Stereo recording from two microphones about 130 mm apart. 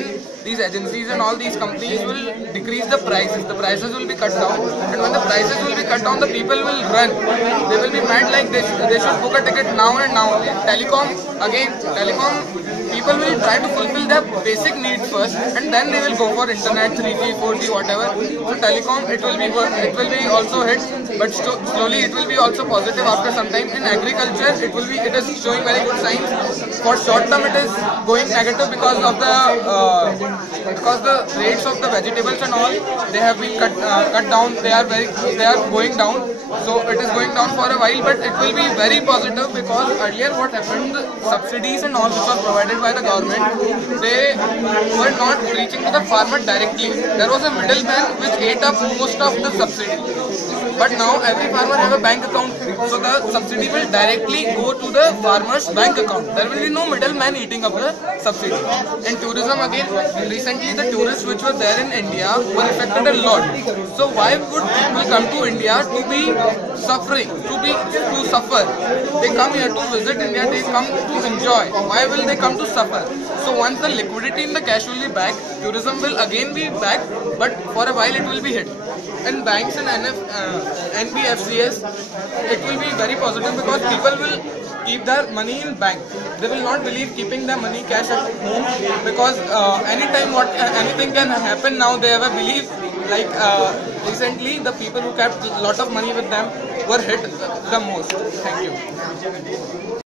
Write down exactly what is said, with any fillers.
these agencies and all these companies will decrease the prices. The prices will be cut down, and when the prices will be cut down, the people will run. They will be mad like they, they should book a ticket now and now. Telecom, again, telecom, people will try to fulfill their basic needs first, and then they will go for internet, three G, four G, whatever. So telecom, it will be it will be also hit, but slowly it will be also positive after some time. In agriculture, it will be it is showing very good signs. For short term, it is going negative because of the uh, because the rates of the vegetables and all, they have been cut uh, cut down. They are very they are going down. So it is going down for a while, but it will be very positive because earlier what happened, the subsidies and all which were provided by the government, they were not reaching to the farmer directly. There was a middleman which ate up most of the subsidy. But now every farmer have a bank account, so the subsidy will directly go to the farmer's bank account. There will be no middleman eating up the subsidy. In tourism again, recently the tourists which were there in India were affected a lot. So why would people come to India to be suffering, to be to suffer? They come here to visit India, they come to enjoy. Why will they come to suffer? So once the liquidity in the cash will be back, tourism will again be back, but for a while it will be hit. In banks and N F, uh, N B F C S, it will be very positive because people will keep their money in bank. They will not believe keeping their money cash at home because uh, anytime what uh, anything can happen now. They have a belief. Like uh, recently, the people who kept a lot of money with them were hit the most. Thank you.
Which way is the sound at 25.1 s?
Centre (ahead or behind).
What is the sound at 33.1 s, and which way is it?
Speech, 10° left (ahead or behind).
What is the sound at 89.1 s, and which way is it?
Speech, 25° left (ahead or behind).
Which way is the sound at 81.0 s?
15° left (ahead or behind).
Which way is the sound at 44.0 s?
5° left (ahead or behind).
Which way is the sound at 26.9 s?
15° left (ahead or behind).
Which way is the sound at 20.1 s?
10° left (ahead or behind).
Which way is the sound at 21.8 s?
10° left (ahead or behind).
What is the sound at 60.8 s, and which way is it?
Speech, 15° left (ahead or behind).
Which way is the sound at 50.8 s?
10° left (ahead or behind).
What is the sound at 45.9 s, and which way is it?
Speech, 5° left (ahead or behind).